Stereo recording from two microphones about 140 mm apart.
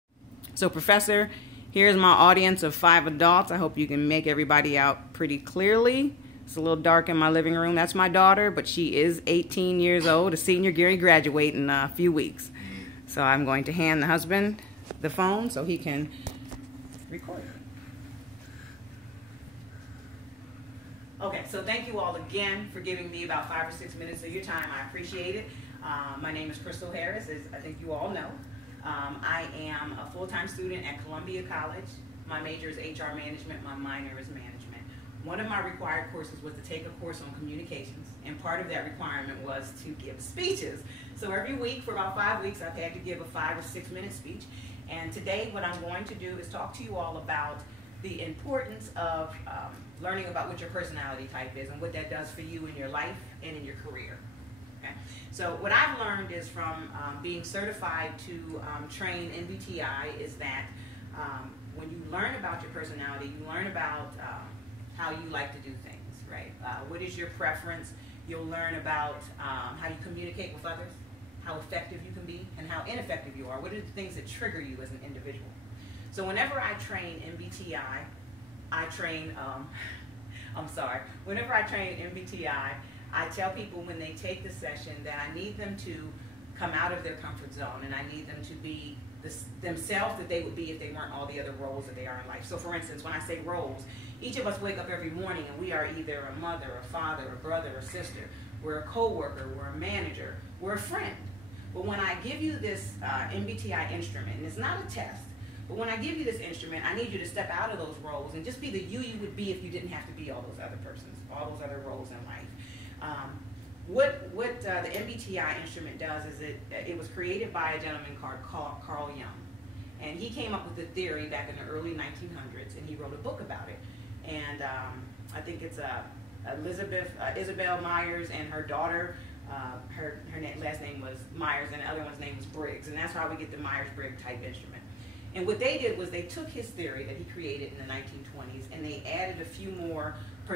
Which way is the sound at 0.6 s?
25° left (ahead or behind).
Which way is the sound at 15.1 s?
25° right (ahead or behind).